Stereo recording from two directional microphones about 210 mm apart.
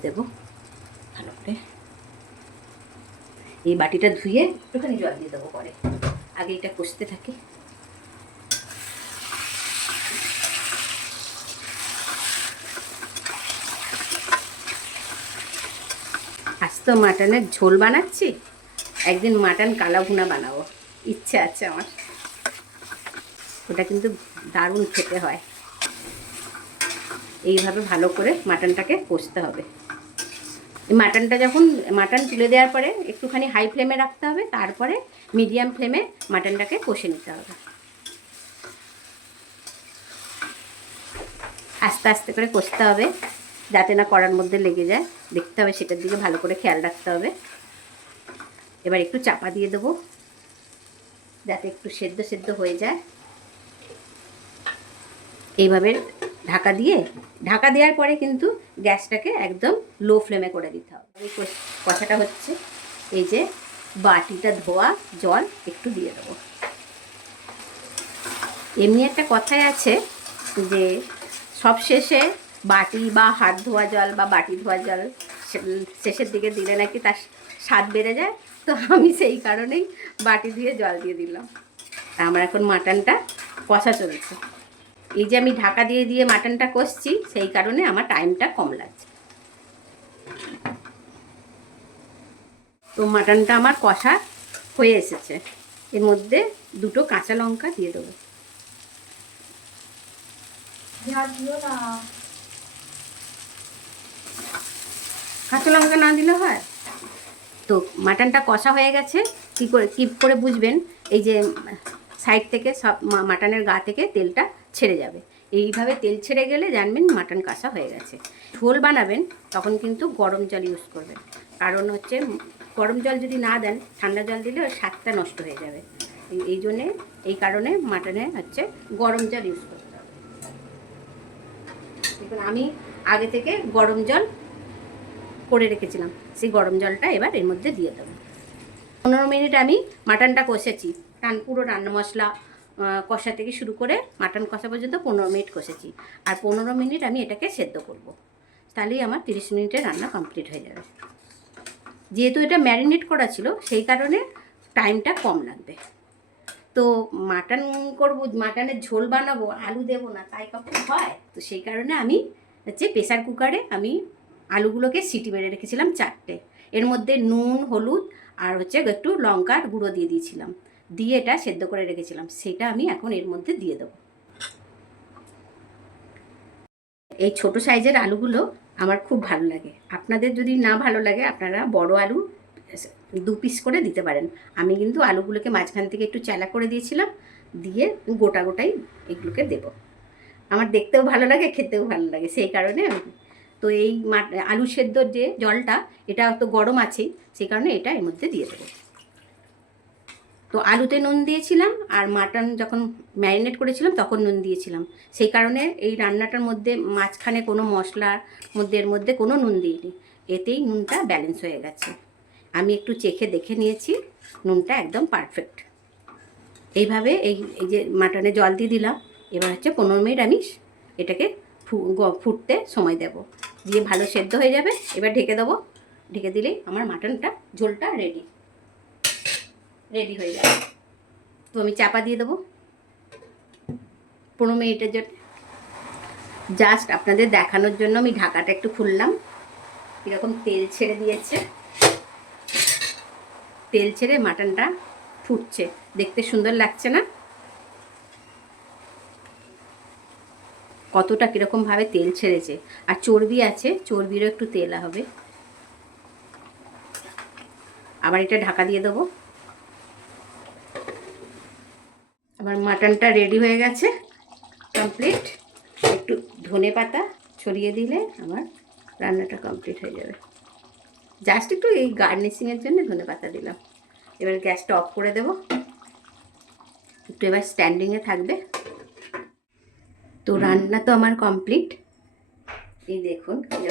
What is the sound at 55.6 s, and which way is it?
A woman's voice, 45° right (ahead or behind).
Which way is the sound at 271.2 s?
45° right (ahead or behind).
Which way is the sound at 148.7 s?
45° right (ahead or behind).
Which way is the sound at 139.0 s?
50° right (ahead or behind).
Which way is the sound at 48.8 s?
45° right (ahead or behind).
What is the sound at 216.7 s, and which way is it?
A woman's voice, 45° right (ahead or behind).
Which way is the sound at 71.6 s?
45° right (ahead or behind).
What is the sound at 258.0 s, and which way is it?
Speech, 45° right (ahead or behind).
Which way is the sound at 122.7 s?
40° right (ahead or behind).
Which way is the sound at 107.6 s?
55° right (ahead or behind).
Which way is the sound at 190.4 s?
50° right (ahead or behind).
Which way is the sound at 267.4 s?
40° right (ahead or behind).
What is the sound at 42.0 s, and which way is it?
Speech, 50° right (ahead or behind).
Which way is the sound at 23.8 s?
50° right (ahead or behind).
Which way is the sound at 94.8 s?
55° right (ahead or behind).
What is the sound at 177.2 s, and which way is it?
Speech, 50° right (ahead or behind).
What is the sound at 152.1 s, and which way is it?
Speech, 50° right (ahead or behind).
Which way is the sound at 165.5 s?
45° right (ahead or behind).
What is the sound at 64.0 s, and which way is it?
A woman's voice, 45° right (ahead or behind).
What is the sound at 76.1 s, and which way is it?
Speech, 45° right (ahead or behind).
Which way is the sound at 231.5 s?
45° right (ahead or behind).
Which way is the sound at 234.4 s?
40° right (ahead or behind).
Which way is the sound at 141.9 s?
50° right (ahead or behind).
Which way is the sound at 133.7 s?
45° right (ahead or behind).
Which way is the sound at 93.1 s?
55° right (ahead or behind).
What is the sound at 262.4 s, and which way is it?
Speech, 50° right (ahead or behind).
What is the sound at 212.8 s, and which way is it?
Speech, 45° right (ahead or behind).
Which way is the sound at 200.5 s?
50° right (ahead or behind).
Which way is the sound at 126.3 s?
40° right (ahead or behind).